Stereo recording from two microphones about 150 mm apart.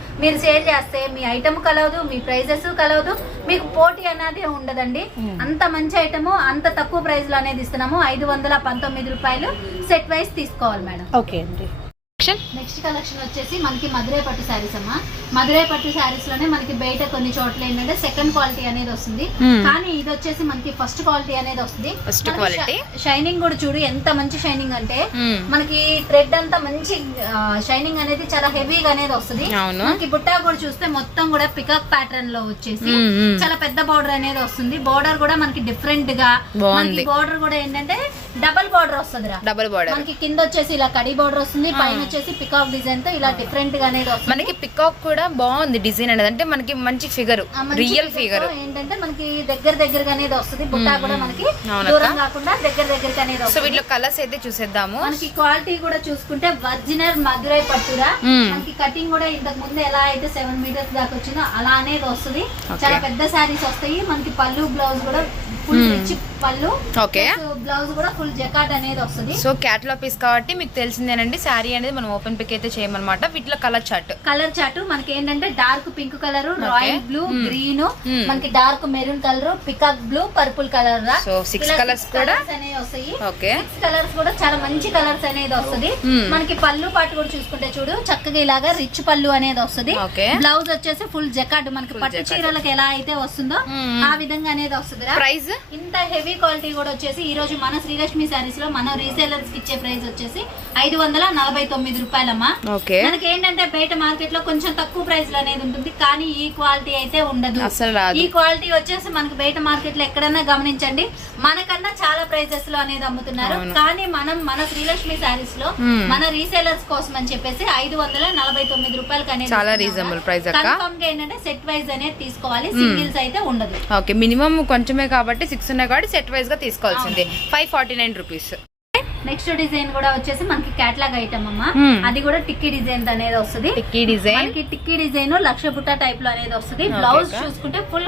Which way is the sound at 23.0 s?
10° right (ahead or behind).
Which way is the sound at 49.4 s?
20° right (ahead or behind).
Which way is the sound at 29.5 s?
Centre (ahead or behind).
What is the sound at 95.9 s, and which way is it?
A woman's voice, 10° right (ahead or behind).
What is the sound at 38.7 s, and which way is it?
A woman's voice, 10° right (ahead or behind).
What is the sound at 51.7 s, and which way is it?
A woman's voice, centre (ahead or behind).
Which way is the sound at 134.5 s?
25° right (ahead or behind).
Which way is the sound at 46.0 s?
Centre (ahead or behind).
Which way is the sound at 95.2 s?
Centre (ahead or behind).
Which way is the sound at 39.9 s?
30° right (ahead or behind).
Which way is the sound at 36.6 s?
15° right (ahead or behind).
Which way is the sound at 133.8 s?
5° left (ahead or behind).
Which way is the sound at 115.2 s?
5° right (ahead or behind).